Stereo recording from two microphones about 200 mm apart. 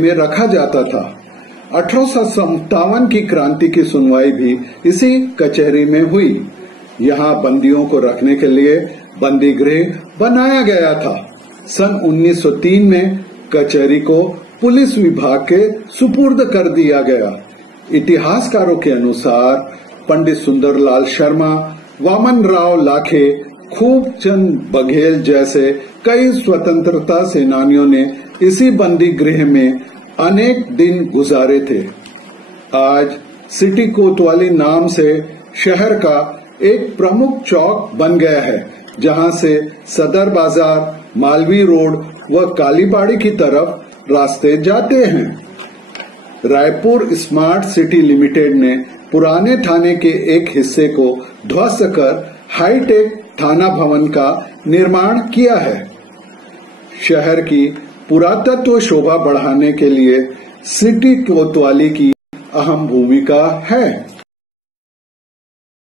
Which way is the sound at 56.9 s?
55° left (ahead or behind).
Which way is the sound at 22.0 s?
60° left (ahead or behind).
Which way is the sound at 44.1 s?
60° left (ahead or behind).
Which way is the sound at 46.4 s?
60° left (ahead or behind).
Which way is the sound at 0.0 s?
60° left (ahead or behind).